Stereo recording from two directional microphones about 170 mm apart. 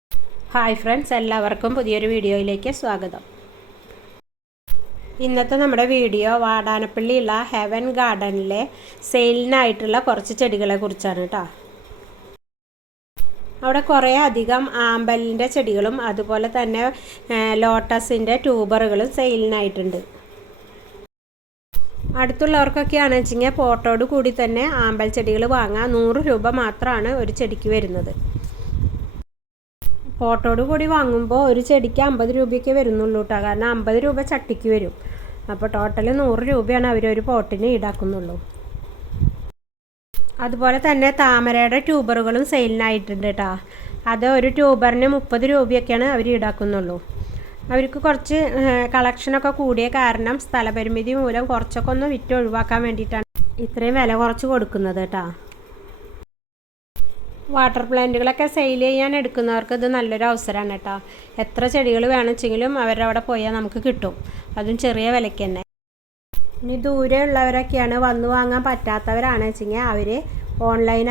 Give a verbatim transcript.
Hi friends, എല്ലാവർക്കും പുതിയൊരു വീഡിയോയിലേക്ക് സ്വാഗതം. ഇന്നത്തെ നമ്മുടെ വീഡിയോ വാടാനപ്പള്ളിയുള്ള ഹെവൻ ഗാർഡനിലെ സെയിലിനായിട്ടുള്ള കുറച്ച് ചെടികളെ കുറിച്ചാണ് കേട്ടോ. അവിടെ കുറേ അധികം ആമ്പലിൻ്റെ ചെടികളും അതുപോലെ തന്നെ ലോട്ടസിൻ്റെ ട്യൂബറുകളും സെയിലിനായിട്ടുണ്ട്. അടുത്തുള്ളവർക്കൊക്കെ ആണെന്ന് വെച്ചെങ്കിൽ പോട്ടോട് കൂടി തന്നെ ആമ്പൽ ചെടികൾ വാങ്ങാം. നൂറ് രൂപ മാത്രമാണ് ഒരു ചെടിക്ക് വരുന്നത്. പോട്ടോട് കൂടി വാങ്ങുമ്പോൾ ഒരു ചെടിക്ക് അമ്പത് രൂപയ്ക്ക് വരുന്നുള്ളൂ കേട്ടോ. കാരണം അമ്പത് രൂപ ചട്ടിക്ക് വരും. അപ്പോൾ ടോട്ടൽ നൂറ് രൂപയാണ് അവരൊരു പോട്ടിന് ഈടാക്കുന്നുള്ളൂ. അതുപോലെ തന്നെ താമരയുടെ ട്യൂബറുകളും സെയിലിനായിട്ടുണ്ട് കേട്ടോ. അത് ഒരു ട്യൂബറിന് മുപ്പത് രൂപയൊക്കെയാണ് അവർ ഈടാക്കുന്നുള്ളൂ. അവർക്ക് കുറച്ച് കളക്ഷനൊക്കെ കൂടിയ കാരണം സ്ഥലപരിമിതി മൂലം കുറച്ചൊക്കെ ഒന്ന് വിറ്റ് ഒഴിവാക്കാൻ വേണ്ടിയിട്ടാണ് ഇത്രയും വില കുറച്ച് കൊടുക്കുന്നത് കേട്ടോ. വാട്ടർ പ്ലാന്റുകളൊക്കെ സെയിൽ ചെയ്യാൻ എടുക്കുന്നവർക്ക് ഇത് നല്ലൊരു അവസരമാണ് കേട്ടോ. എത്ര ചെടികൾ വേണമെച്ചെങ്കിലും അവരുടെ അവിടെ പോയാൽ നമുക്ക് കിട്ടും, അതും ചെറിയ വിലയ്ക്ക് തന്നെ. ഇനി ദൂരെ ഉള്ളവരൊക്കെയാണ് വന്ന് വാങ്ങാൻ പറ്റാത്തവരാണെന്ന് വെച്ചെങ്കിൽ അവർ ഓൺലൈൻ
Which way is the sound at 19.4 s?
20° right (ahead or behind).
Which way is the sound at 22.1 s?
15° right (ahead or behind).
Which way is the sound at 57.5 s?
20° right (ahead or behind).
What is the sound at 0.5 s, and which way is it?
A woman's voice, 15° right (ahead or behind).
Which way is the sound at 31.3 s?
30° right (ahead or behind).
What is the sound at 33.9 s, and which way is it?
A woman's voice, 15° right (ahead or behind).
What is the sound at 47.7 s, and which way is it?
A woman's voice, 5° right (ahead or behind).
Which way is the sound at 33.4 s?
5° right (ahead or behind).